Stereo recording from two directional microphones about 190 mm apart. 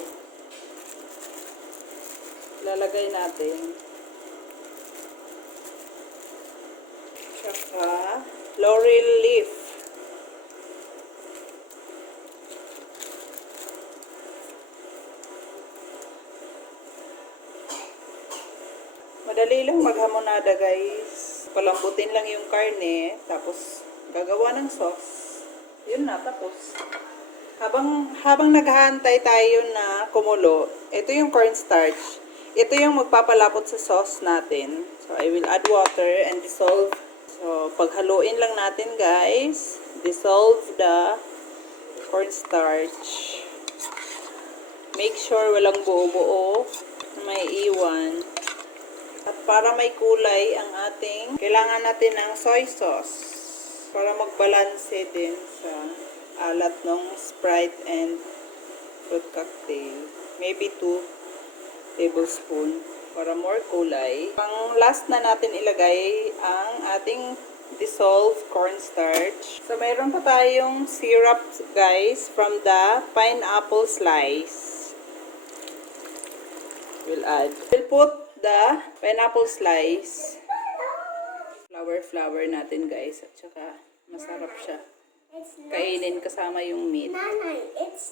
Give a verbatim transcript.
lalagay natin. Tsaka laurel leaf. Madali lang maghamonada guys. Palambutin lang yung karne, tapos gagawa ng sauce. Yun na, tapos. Habang, habang naghahantay tayo na kumulo, ito yung cornstarch. Ito yung magpapalapot sa sauce natin. So, I will add water and dissolve. So, paghaluin lang natin guys. Dissolve the cornstarch. Make sure walang buo-buo na may iwan. At para may kulay ang ating, kailangan natin ng soy sauce para magbalanse din sa alat ng Sprite and fruit cocktail. Maybe two tablespoon para more kulay. Pang last na natin ilagay ang ating dissolved cornstarch. So mayroon pa tayong syrup guys from the pineapple slice. We'll add. We'll put the pineapple slice. Flour flour natin guys, at saka masarap siya kainin kasama yung meat. Nanay, it's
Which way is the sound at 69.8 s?
20° left (ahead or behind).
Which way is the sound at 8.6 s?
30° left (ahead or behind).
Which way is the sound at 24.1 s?
40° left (ahead or behind).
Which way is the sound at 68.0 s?
35° left (ahead or behind).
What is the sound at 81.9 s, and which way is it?
A woman's voice, 50° left (ahead or behind).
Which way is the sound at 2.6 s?
40° left (ahead or behind).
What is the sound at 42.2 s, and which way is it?
A woman's voice, 30° left (ahead or behind).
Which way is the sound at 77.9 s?
40° left (ahead or behind).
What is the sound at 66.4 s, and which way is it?
Music, 40° left (ahead or behind).